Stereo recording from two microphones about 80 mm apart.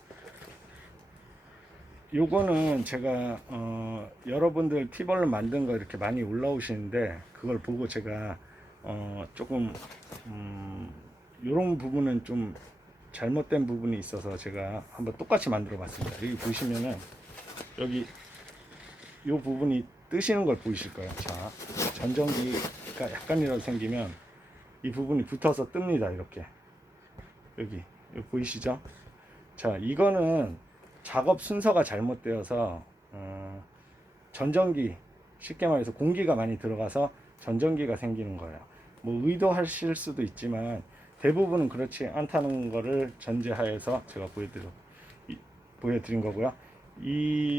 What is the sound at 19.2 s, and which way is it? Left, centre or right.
Speech, centre.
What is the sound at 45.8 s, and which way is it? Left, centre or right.
Speech, centre.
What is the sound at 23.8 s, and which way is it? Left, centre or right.
Speech, centre.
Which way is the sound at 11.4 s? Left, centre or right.
Centre.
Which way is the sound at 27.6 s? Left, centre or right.
Centre.